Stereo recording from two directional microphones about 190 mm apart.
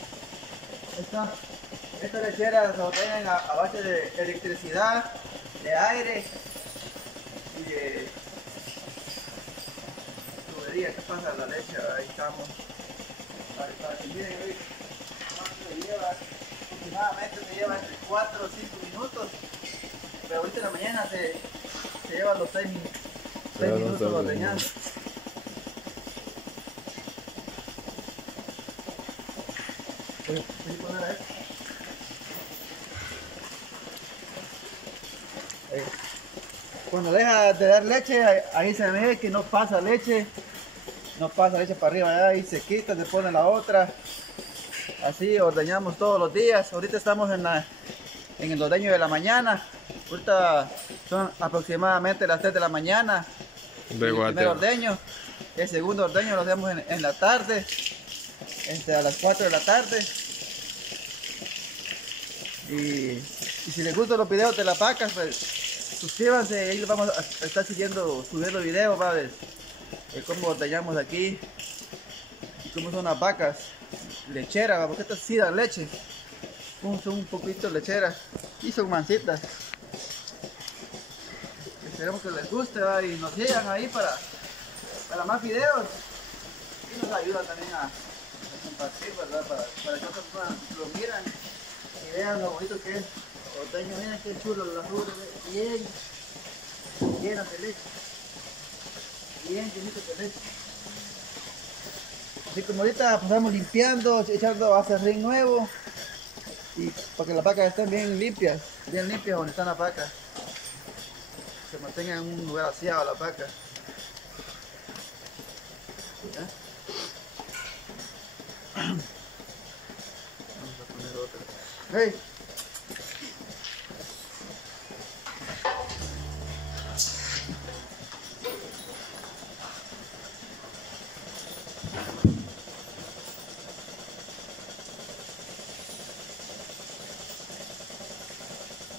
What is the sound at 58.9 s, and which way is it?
Speech, 40° right (ahead or behind).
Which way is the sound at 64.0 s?
15° right (ahead or behind).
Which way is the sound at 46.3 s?
10° right (ahead or behind).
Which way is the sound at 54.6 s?
25° right (ahead or behind).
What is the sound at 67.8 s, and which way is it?
Speech, 15° right (ahead or behind).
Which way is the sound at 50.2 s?
5° right (ahead or behind).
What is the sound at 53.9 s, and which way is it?
Speech, centre (ahead or behind).